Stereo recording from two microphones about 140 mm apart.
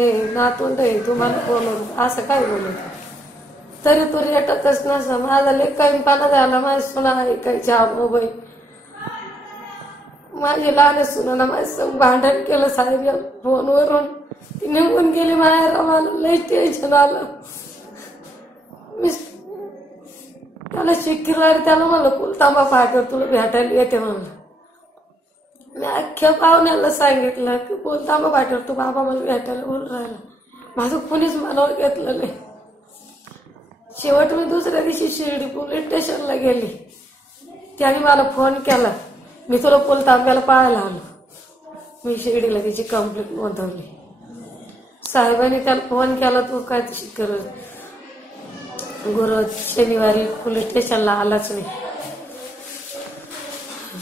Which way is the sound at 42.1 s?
15° left (ahead or behind).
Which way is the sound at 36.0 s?
15° left (ahead or behind).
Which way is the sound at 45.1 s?
15° left (ahead or behind).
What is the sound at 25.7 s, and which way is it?
A woman's voice, 15° left (ahead or behind).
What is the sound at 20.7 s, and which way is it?
A woman's voice, 15° left (ahead or behind).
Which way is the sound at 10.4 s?
15° left (ahead or behind).